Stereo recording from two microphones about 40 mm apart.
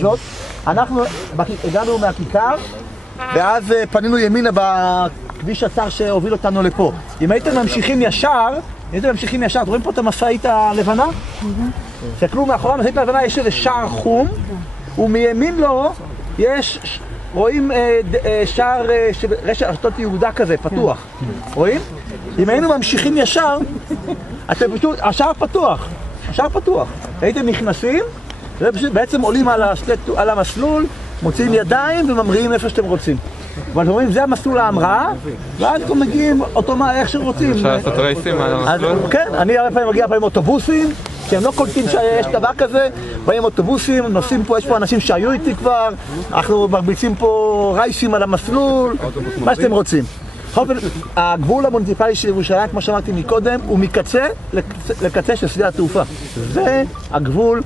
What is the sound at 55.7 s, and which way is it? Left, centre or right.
Speech, centre.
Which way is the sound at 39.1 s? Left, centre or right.
Left.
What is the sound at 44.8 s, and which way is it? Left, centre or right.
Speech, left.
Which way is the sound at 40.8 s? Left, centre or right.
Centre.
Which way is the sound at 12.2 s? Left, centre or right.
Left.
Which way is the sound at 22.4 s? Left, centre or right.
Left.